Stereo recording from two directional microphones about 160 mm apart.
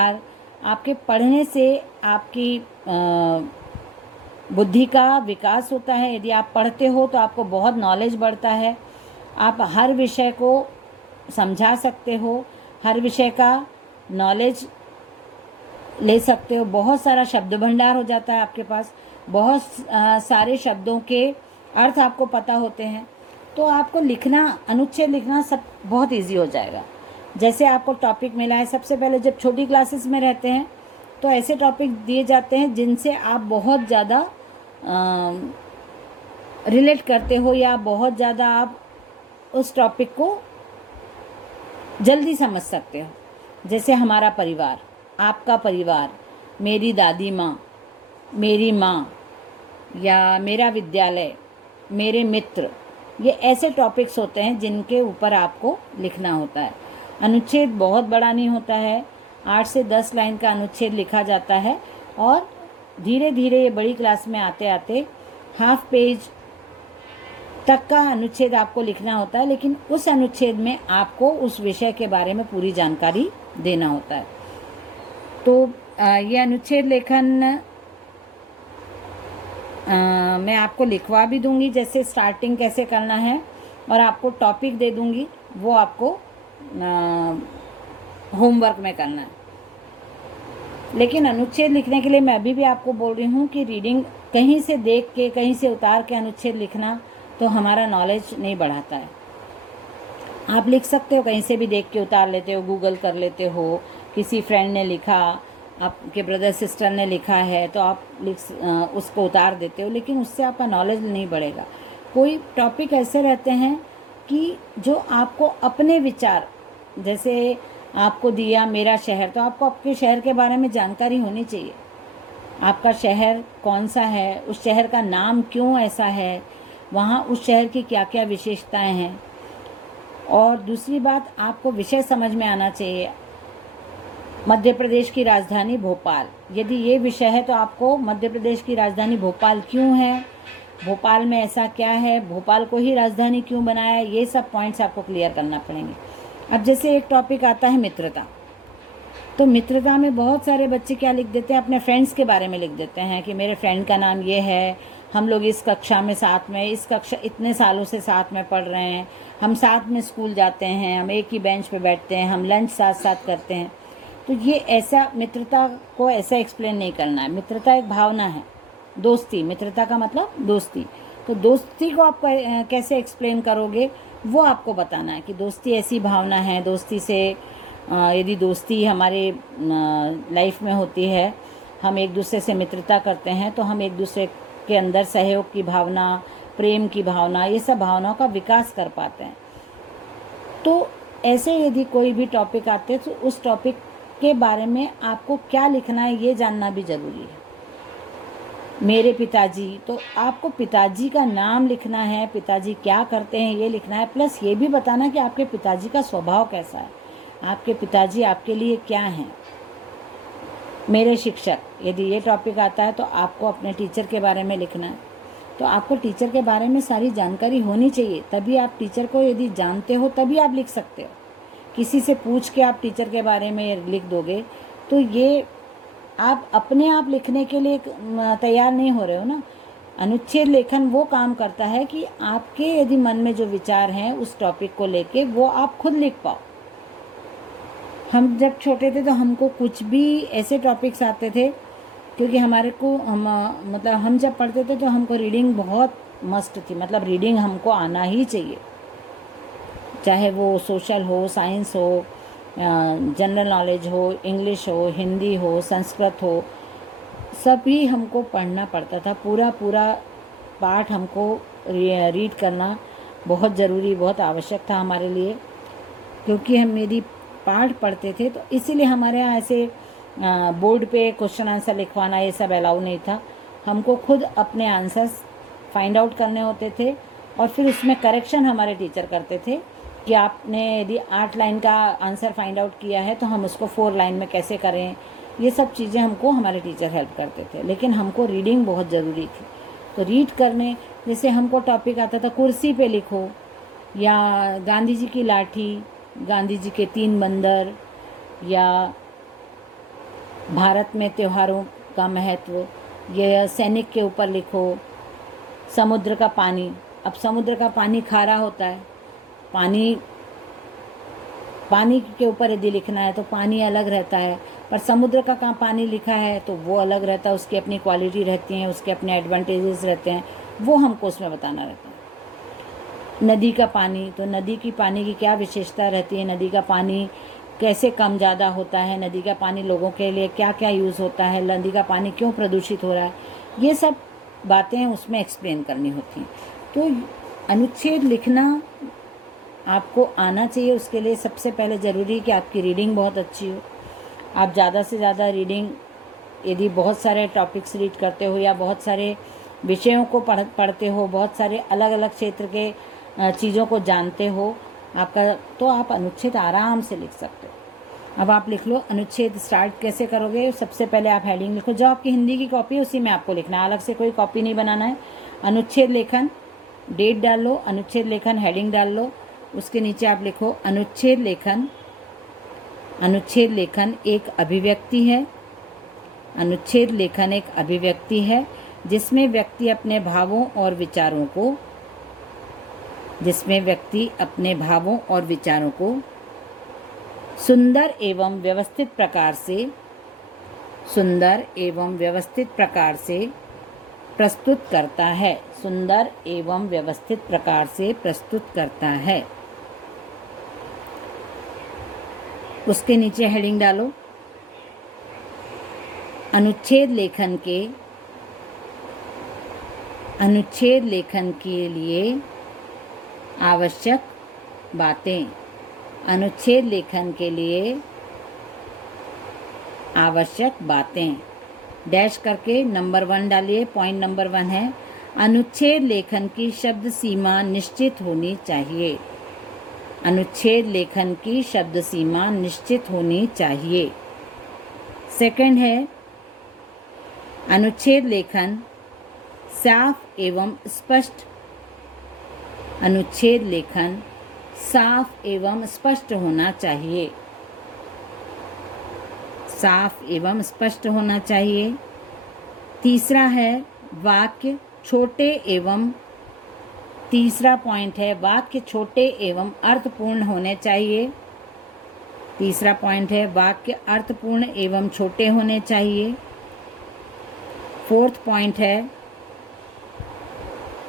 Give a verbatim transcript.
आपके पढ़ने से आपकी बुद्धि का विकास होता है। यदि आप पढ़ते हो तो आपको बहुत नॉलेज बढ़ता है। आप हर विषय को समझा सकते हो, हर विषय का नॉलेज ले सकते हो। बहुत सारा शब्द भंडार हो जाता है आपके पास, बहुत सारे शब्दों के अर्थ आपको पता होते हैं। तो आपको लिखना, अनुच्छेद लिखना सब बहुत इजी हो जाएगा। जैसे आपको टॉपिक मिला है, सबसे पहले जब छोटी क्लासेस में रहते हैं तो ऐसे टॉपिक दिए जाते हैं जिनसे आप बहुत ज़्यादा रिलेट करते हो या बहुत ज़्यादा आप उस टॉपिक को जल्दी समझ सकते हो। जैसे हमारा परिवार, आपका परिवार, मेरी दादी माँ, मेरी माँ, या मेरा विद्यालय, मेरे मित्र, ये ऐसे टॉपिक्स होते हैं जिनके ऊपर आपको लिखना होता है। अनुच्छेद बहुत बड़ा नहीं होता है, आठ से दस लाइन का अनुच्छेद लिखा जाता है और धीरे धीरे ये बड़ी क्लास में आते आते हाफ पेज तक का अनुच्छेद आपको लिखना होता है। लेकिन उस अनुच्छेद में आपको उस विषय के बारे में पूरी जानकारी देना होता है। तो ये अनुच्छेद लेखन आ, मैं आपको लिखवा भी दूंगी, जैसे स्टार्टिंग कैसे करना है, और आपको टॉपिक दे दूंगी, वो आपको होमवर्क में करना है। लेकिन अनुच्छेद लिखने के लिए मैं अभी भी आपको बोल रही हूँ कि रीडिंग कहीं से देख के, कहीं से उतार के अनुच्छेद लिखना तो हमारा नॉलेज नहीं बढ़ाता है। आप लिख सकते हो, कहीं से भी देख के उतार लेते हो, गूगल कर लेते हो, किसी फ्रेंड ने लिखा, आपके ब्रदर सिस्टर ने लिखा है तो आप लिख उसको उतार देते हो, लेकिन उससे आपका नॉलेज नहीं बढ़ेगा। कोई टॉपिक ऐसे रहते हैं कि जो आपको अपने विचार, जैसे आपको दिया मेरा शहर, तो आपको आपके शहर के बारे में जानकारी होनी चाहिए। आपका शहर कौन सा है, उस शहर का नाम क्यों ऐसा है, वहाँ उस शहर की क्या क्या विशेषताएं हैं। और दूसरी बात, आपको विषय समझ में आना चाहिए। मध्य प्रदेश की राजधानी भोपाल, यदि ये विषय है तो आपको मध्य प्रदेश की राजधानी भोपाल क्यों है, भोपाल में ऐसा क्या है, भोपाल को ही राजधानी क्यों बनाया, ये सब पॉइंट्स आपको क्लियर करना पड़ेंगे। अब जैसे एक टॉपिक आता है मित्रता, तो मित्रता में बहुत सारे बच्चे क्या लिख देते हैं, अपने फ्रेंड्स के बारे में लिख देते हैं कि मेरे फ्रेंड का नाम ये है, हम लोग इस कक्षा में साथ में, इस कक्षा इतने सालों से साथ में पढ़ रहे हैं, हम साथ में स्कूल जाते हैं, हम एक ही बेंच पे बैठते हैं, हम लंच साथ साथ करते हैं। तो ये ऐसा, मित्रता को ऐसा एक्सप्लेन नहीं करना है। मित्रता एक भावना है, दोस्ती, मित्रता का मतलब दोस्ती। तो दोस्ती को आप कैसे एक्सप्लेन करोगे वो आपको बताना है कि दोस्ती ऐसी भावना है, दोस्ती से यदि दोस्ती हमारे लाइफ में होती है, हम एक दूसरे से मित्रता करते हैं तो हम एक दूसरे के अंदर सहयोग की भावना, प्रेम की भावना, ये सब भावनाओं का विकास कर पाते हैं। तो ऐसे यदि कोई भी टॉपिक आते हैं तो उस टॉपिक के बारे में आपको क्या लिखना है ये जानना भी ज़रूरी है। मेरे पिताजी, तो आपको पिताजी का नाम लिखना है, पिताजी क्या करते हैं ये लिखना है, प्लस ये भी बताना कि आपके पिताजी का स्वभाव कैसा है, आपके पिताजी आपके लिए क्या हैं। मेरे शिक्षक, यदि ये टॉपिक आता है तो आपको अपने टीचर के बारे में लिखना है। तो आपको टीचर के बारे में सारी जानकारी होनी चाहिए, तभी आप टीचर को यदि जानते हो तभी आप लिख सकते हो। किसी से पूछ के आप टीचर के बारे में लिख दोगे तो ये आप अपने आप लिखने के लिए तैयार नहीं हो रहे हो ना। अनुच्छेद लेखन वो काम करता है कि आपके यदि मन में जो विचार हैं उस टॉपिक को लेके वो आप खुद लिख पाओ। हम जब छोटे थे तो हमको कुछ भी ऐसे टॉपिक्स आते थे, क्योंकि हमारे को हम मतलब हम जब पढ़ते थे तो हमको रीडिंग बहुत मस्ट थी, मतलब रीडिंग हमको आना ही चाहिए, चाहे वो सोशल हो, साइंस हो, जनरल नॉलेज हो, इंग्लिश हो, हिंदी हो, संस्कृत हो, सभी हमको पढ़ना पड़ता था। पूरा पूरा पाठ हमको रीड करना बहुत ज़रूरी, बहुत आवश्यक था हमारे लिए, क्योंकि हम यदि पाठ पढ़ते थे तो इसीलिए हमारे यहाँ ऐसे बोर्ड पे क्वेश्चन आंसर लिखवाना ये सब अलाउ नहीं था। हमको खुद अपने आंसर्स फाइंड आउट करने होते थे और फिर उसमें करेक्शन हमारे टीचर करते थे कि आपने यदि आठ लाइन का आंसर फाइंड आउट किया है तो हम उसको फोर लाइन में कैसे करें, ये सब चीज़ें हमको हमारे टीचर हेल्प करते थे। लेकिन हमको रीडिंग बहुत ज़रूरी थी, तो रीड करने, जैसे हमको टॉपिक आता था कुर्सी पे लिखो, या गांधी जी की लाठी, गांधी जी के तीन बंदर, या भारत में त्योहारों का महत्व, या सैनिक के ऊपर लिखो, समुद्र का पानी। अब समुद्र का पानी खारा होता है, पानी पानी के ऊपर यदि लिखना है तो पानी अलग रहता है, पर समुद्र का कहाँ पानी लिखा है तो वो अलग रहता है, उसकी अपनी क्वालिटी रहती हैं, उसके अपने एडवांटेजेस रहते हैं, वो हमको उसमें बताना रहता है। नदी का पानी, तो नदी की पानी की क्या विशेषता रहती है, नदी का पानी कैसे कम ज़्यादा होता है, नदी का पानी लोगों के लिए क्या क्या यूज़ होता है, नदी का पानी क्यों प्रदूषित हो रहा है, ये सब बातें उसमें एक्सप्लेन करनी होती हैं। तो अनुच्छेद लिखना आपको आना चाहिए। उसके लिए सबसे पहले ज़रूरी है कि आपकी रीडिंग बहुत अच्छी हो। आप ज़्यादा से ज़्यादा रीडिंग, यदि बहुत सारे टॉपिक्स रीड करते हो या बहुत सारे विषयों को पढ़ पढ़ते हो, बहुत सारे अलग अलग क्षेत्र के चीज़ों को जानते हो आपका, तो आप अनुच्छेद आराम से लिख सकते हो। अब आप लिख लो अनुच्छेद स्टार्ट कैसे करोगे। सबसे पहले आप हेडिंग लिखो, जो आपकी हिंदी की कॉपी है उसी में आपको लिखना है, अलग से कोई कॉपी नहीं बनाना है। अनुच्छेद लेखन, डेट डाल लो, अनुच्छेद लेखन हेडिंग डाल लो, उसके नीचे आप लिखो अनुच्छेद लेखन। अनुच्छेद लेखन एक अभिव्यक्ति है, अनुच्छेद लेखन एक अभिव्यक्ति है जिसमें व्यक्ति अपने भावों और विचारों को जिसमें व्यक्ति अपने भावों और विचारों को सुंदर एवं व्यवस्थित प्रकार से सुंदर एवं व्यवस्थित प्रकार से प्रस्तुत करता है सुंदर एवं व्यवस्थित प्रकार से प्रस्तुत करता है। उसके नीचे हेडिंग डालो, अनुच्छेद लेखन के अनुच्छेद लेखन के लिए आवश्यक बातें अनुच्छेद लेखन के लिए आवश्यक बातें डैश करके नंबर वन डालिए। पॉइंट नंबर वन है, अनुच्छेद लेखन की शब्द सीमा निश्चित होनी चाहिए। अनुच्छेद लेखन की शब्द सीमा निश्चित होनी चाहिए। सेकंड है, अनुच्छेद लेखन साफ एवं स्पष्ट अनुच्छेद लेखन साफ एवं स्पष्ट होना चाहिए। साफ एवं स्पष्ट होना चाहिए। तीसरा है वाक्य छोटे एवं तीसरा पॉइंट है वाक्य छोटे एवं अर्थपूर्ण होने चाहिए। तीसरा पॉइंट है वाक्य अर्थपूर्ण एवं छोटे होने चाहिए। फोर्थ पॉइंट है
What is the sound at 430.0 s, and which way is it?
Speech, 55° left (ahead or behind).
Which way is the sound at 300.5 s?
40° left (ahead or behind).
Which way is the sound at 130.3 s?
45° left (ahead or behind).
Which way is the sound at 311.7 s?
40° left (ahead or behind).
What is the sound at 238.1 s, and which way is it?
A woman's voice, 45° left (ahead or behind).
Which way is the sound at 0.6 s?
40° left (ahead or behind).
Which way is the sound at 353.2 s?
35° left (ahead or behind).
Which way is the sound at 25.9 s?
15° left (ahead or behind).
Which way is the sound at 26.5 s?
35° left (ahead or behind).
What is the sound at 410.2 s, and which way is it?
Speech, 55° left (ahead or behind).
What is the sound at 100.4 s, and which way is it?
A woman's voice, 50° left (ahead or behind).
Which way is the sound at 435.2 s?
60° left (ahead or behind).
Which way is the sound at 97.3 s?
55° left (ahead or behind).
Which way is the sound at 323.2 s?
45° left (ahead or behind).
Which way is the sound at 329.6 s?
45° left (ahead or behind).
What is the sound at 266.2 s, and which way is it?
Speech, 55° left (ahead or behind).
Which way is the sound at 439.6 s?
60° left (ahead or behind).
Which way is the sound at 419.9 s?
55° left (ahead or behind).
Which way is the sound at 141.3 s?
40° left (ahead or behind).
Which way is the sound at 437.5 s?
60° left (ahead or behind).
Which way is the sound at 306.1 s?
35° left (ahead or behind).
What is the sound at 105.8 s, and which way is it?
Speech, 55° left (ahead or behind).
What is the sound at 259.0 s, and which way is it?
Speech, 45° left (ahead or behind).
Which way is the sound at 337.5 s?
60° left (ahead or behind).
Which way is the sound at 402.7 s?
55° left (ahead or behind).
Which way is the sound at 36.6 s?
60° left (ahead or behind).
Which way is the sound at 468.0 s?
55° left (ahead or behind).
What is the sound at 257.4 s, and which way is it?
A woman's voice, 45° left (ahead or behind).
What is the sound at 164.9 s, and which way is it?
A woman's voice, 45° left (ahead or behind).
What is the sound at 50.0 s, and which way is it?
A woman's voice, 55° left (ahead or behind).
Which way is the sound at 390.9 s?
65° left (ahead or behind).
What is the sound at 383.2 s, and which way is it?
Speech, 55° left (ahead or behind).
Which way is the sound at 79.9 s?
65° left (ahead or behind).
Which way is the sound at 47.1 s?
45° left (ahead or behind).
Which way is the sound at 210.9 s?
35° left (ahead or behind).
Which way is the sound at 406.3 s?
55° left (ahead or behind).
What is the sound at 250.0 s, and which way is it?
A woman's voice, 50° left (ahead or behind).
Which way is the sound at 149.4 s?
50° left (ahead or behind).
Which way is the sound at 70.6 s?
45° left (ahead or behind).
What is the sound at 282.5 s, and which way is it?
A woman's voice, 40° left (ahead or behind).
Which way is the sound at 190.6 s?
45° left (ahead or behind).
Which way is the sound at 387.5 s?
55° left (ahead or behind).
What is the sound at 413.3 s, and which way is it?
Speech, 60° left (ahead or behind).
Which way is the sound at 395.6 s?
35° left (ahead or behind).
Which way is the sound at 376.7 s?
55° left (ahead or behind).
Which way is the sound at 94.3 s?
45° left (ahead or behind).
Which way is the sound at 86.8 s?
70° left (ahead or behind).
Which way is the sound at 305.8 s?
40° left (ahead or behind).